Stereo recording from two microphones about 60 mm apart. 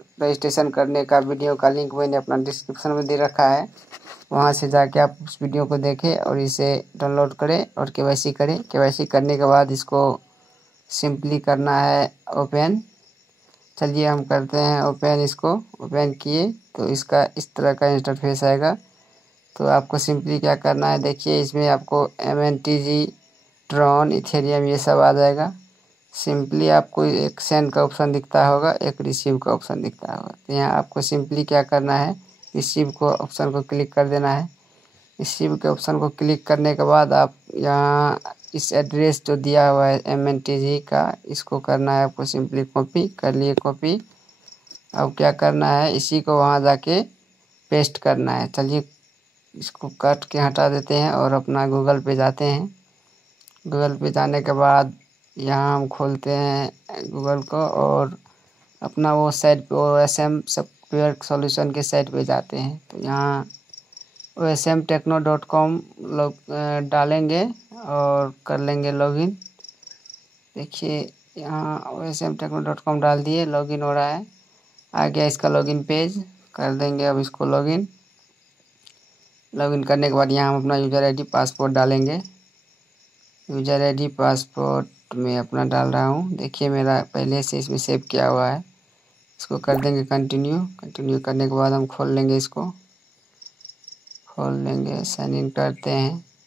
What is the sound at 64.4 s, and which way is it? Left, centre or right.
Speech, centre.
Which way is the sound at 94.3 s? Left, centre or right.
Centre.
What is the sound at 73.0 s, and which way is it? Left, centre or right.
Speech, centre.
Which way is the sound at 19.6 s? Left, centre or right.
Centre.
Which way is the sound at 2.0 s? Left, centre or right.
Centre.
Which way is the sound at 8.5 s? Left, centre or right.
Right.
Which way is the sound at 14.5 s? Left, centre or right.
Centre.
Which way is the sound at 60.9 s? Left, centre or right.
Centre.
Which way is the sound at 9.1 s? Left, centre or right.
Centre.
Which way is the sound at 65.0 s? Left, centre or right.
Left.